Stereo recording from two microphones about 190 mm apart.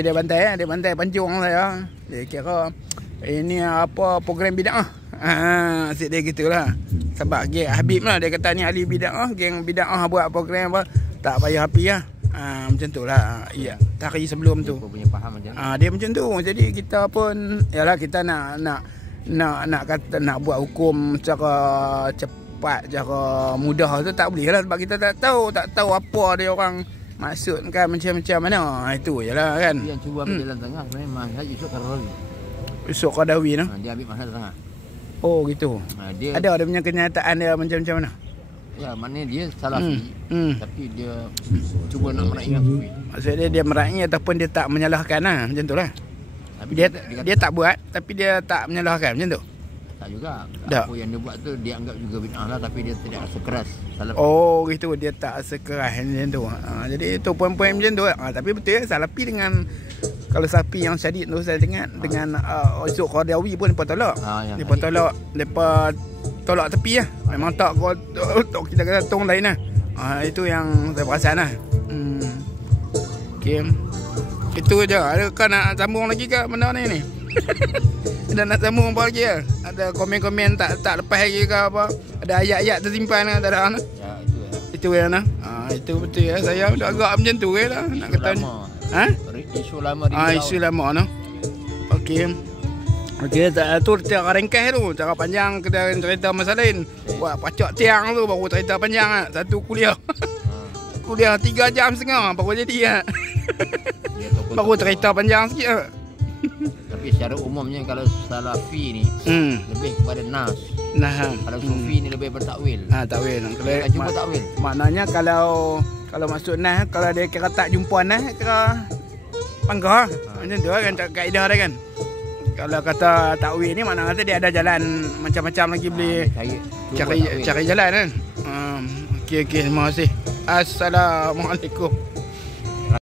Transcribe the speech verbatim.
Dia bantai, dia bantai pancung saya. Dia kira ini apa program bid'ah. Ha, asyik dia gitulah. Sebab geng Habib lah dia kata ni ahli bid'ah, geng bid'ah buat program apa tak payah api lah. Ha, macam tu lah. Ya, hari sebelum tu. Punya faham macam ha, dia macam tu. Jadi kita pun yalah kita nak nak nak nak kata nak buat hukum secara cepat, secara mudah tu tak boleh lah sebab kita tak tahu, tak tahu apa dia orang maksud kan macam-macam mana. Itu jelah kan. Yang cuba ambil hmm. jalan tengah memang Haji Yusuf Qaradawi. Yusuf Qaradawi nah. Ha, dia ambil masa tengah. Oh gitu. Ha, dia ada ada punya kenyataan dia macam-macam mana? Ya, maknanya dia salafi. Hmm. Hmm. Tapi dia cuba nak meraihkan sufi. Maksudnya dia meraih ataupun dia tak menyalahkan lah. Macam tu lah. Tapi dia dia, dia, dia tak buat tapi dia tak menyalahkan macam tu. Tak juga. Tak. Apa yang dia buat tu dia anggap juga bid'ah lah tapi dia tidak sekeras salafi. Oh gitu, dia tak sekeras macam tu. Ha, jadi itu poin-poin macam tu. Ha, tapi betul ya salafi dengan kalau sapi yang syadid tu saya dengar ha. dengan uh, Yusuf Qaradawi pun depa tolak. Ha, ya, depa tolak, depa tolak tepi lah. Memang tak tak kita kata tong lain lah. Ha, itu yang saya perasan lah. Hmm. Okey. Itu je. Adakah nak sambung lagi ke benda ni ni? Dah nak sambung apa lagi lah? Ada komen-komen tak tak lepas lagi ke apa? Ada ayat-ayat tersimpan ke? Tak ada kan? Ya, itu ya. Itu ya nah. Ha, itu betul ya. Saya dah agak macam tu ke lah. Nak kata ni. Ha? Isu lama di ah, isu lama no. Okey. Okey, tu cara ringkas tu. Cara panjang kita cerita masalah lain. Buat pacak tiang tu baru cerita panjang ah. Satu kuliah. Kuliah tiga jam setengah baru jadi ah. Baru cerita panjang sikit ah. Tapi secara umumnya kalau salafi ni hmm. lebih kepada nas. Nah, kalau sufi hmm. ni lebih bertakwil. Ah, takwil. Kalau jumpa takwil. Maknanya kalau kalau maksud nas, kalau dia kira tak jumpa nas, kira panggah. Ha. Macam tu kan kaedah dia kan. Kalau kata takwil ni makna kata dia ada jalan macam-macam lagi ha, boleh cari cari, cari jalan kan. Um, okey okey, terima kasih. Assalamualaikum.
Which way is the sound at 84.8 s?
Centre (ahead or behind).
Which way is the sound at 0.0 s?
15° left (ahead or behind).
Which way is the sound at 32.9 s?
10° left (ahead or behind).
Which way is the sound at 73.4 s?
5° left (ahead or behind).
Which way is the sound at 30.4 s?
10° right (ahead or behind).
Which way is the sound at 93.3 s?
Centre (ahead or behind).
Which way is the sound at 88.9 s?
Centre (ahead or behind).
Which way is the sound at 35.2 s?
20° left (ahead or behind).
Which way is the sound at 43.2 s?
10° left (ahead or behind).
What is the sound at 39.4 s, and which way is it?
Speech, 5° right (ahead or behind).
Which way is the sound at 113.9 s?
20° left (ahead or behind).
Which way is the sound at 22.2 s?
20° left (ahead or behind).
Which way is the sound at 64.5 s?
10° left (ahead or behind).